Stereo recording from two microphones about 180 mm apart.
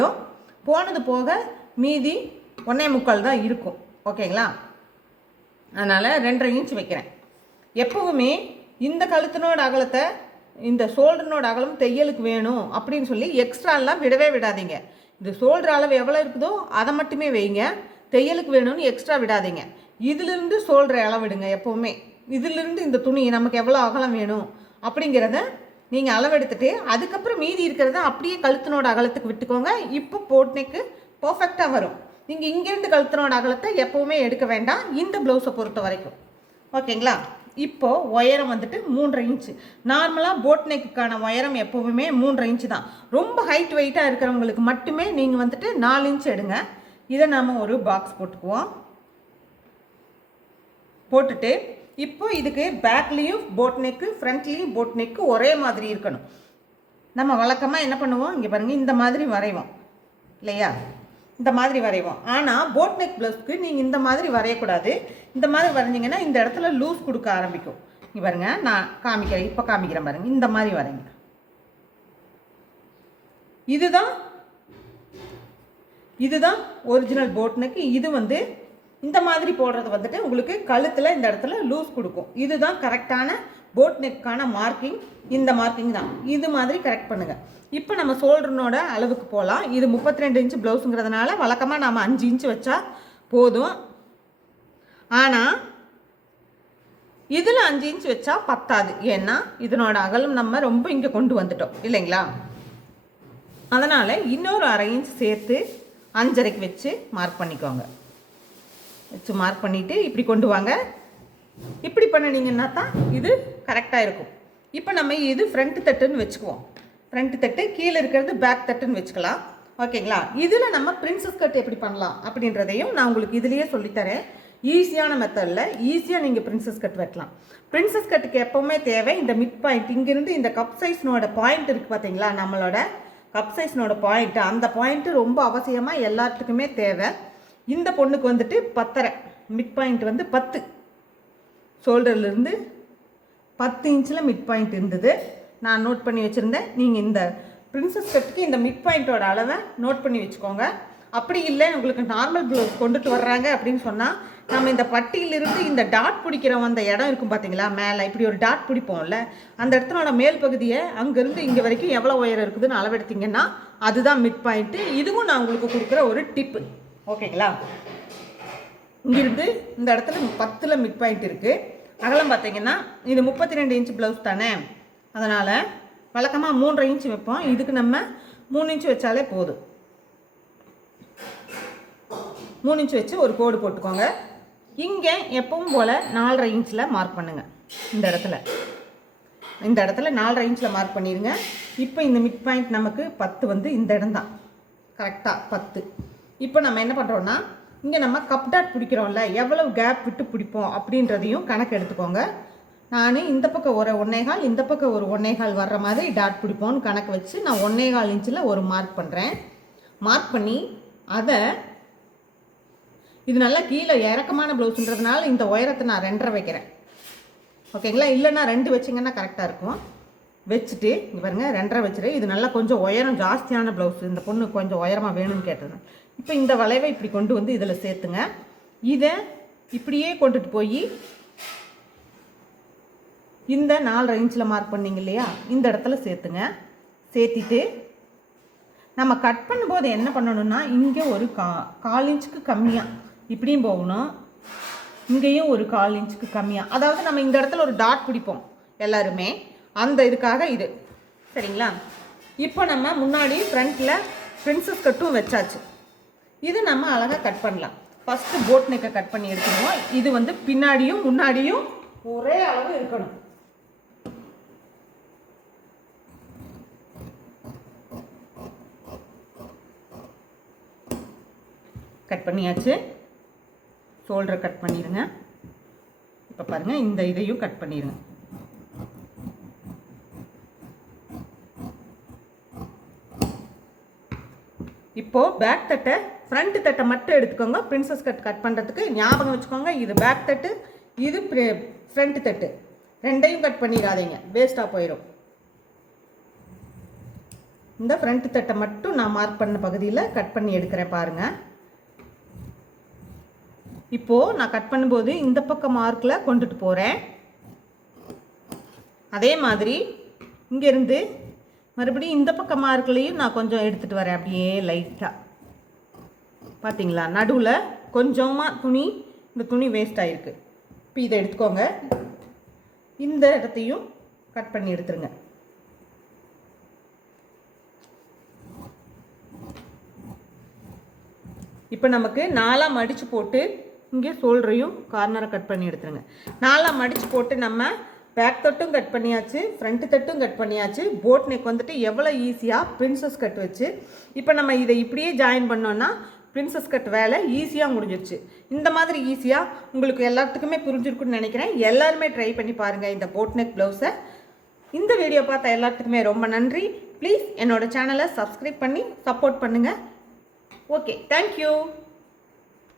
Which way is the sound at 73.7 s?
5° left (ahead or behind).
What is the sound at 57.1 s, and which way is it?
A woman's voice, 5° right (ahead or behind).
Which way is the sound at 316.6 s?
5° right (ahead or behind).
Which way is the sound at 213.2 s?
25° left (ahead or behind).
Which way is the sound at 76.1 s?
10° left (ahead or behind).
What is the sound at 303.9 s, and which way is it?
A woman's voice, centre (ahead or behind).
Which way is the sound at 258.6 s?
5° right (ahead or behind).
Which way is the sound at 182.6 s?
20° left (ahead or behind).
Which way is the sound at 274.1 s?
10° right (ahead or behind).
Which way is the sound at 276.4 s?
Centre (ahead or behind).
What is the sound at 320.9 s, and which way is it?
A woman's voice, 25° left (ahead or behind).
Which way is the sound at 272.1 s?
5° right (ahead or behind).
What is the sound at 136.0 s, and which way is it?
A woman's voice, 10° left (ahead or behind).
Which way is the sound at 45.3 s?
Centre (ahead or behind).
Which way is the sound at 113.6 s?
Centre (ahead or behind).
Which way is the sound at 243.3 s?
10° right (ahead or behind).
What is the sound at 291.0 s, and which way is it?
A woman's voice, 20° left (ahead or behind).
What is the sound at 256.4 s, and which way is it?
A woman's voice, 20° left (ahead or behind).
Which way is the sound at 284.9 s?
Centre (ahead or behind).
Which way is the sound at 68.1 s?
5° right (ahead or behind).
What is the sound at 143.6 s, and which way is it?
A woman's voice, 20° left (ahead or behind).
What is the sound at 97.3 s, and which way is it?
A woman's voice, centre (ahead or behind).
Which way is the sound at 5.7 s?
10° right (ahead or behind).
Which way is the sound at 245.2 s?
10° right (ahead or behind).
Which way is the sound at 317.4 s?
Centre (ahead or behind).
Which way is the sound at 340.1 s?
20° left (ahead or behind).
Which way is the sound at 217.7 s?
25° left (ahead or behind).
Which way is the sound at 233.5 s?
15° right (ahead or behind).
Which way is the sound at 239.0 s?
15° right (ahead or behind).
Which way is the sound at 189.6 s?
Centre (ahead or behind).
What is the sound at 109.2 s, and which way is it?
A woman's voice, 5° left (ahead or behind).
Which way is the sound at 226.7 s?
5° left (ahead or behind).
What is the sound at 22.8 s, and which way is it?
A woman's voice, 5° right (ahead or behind).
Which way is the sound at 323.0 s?
20° left (ahead or behind).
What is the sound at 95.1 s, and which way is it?
A woman's voice, 5° left (ahead or behind).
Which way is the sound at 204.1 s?
20° left (ahead or behind).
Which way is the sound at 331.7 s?
15° left (ahead or behind).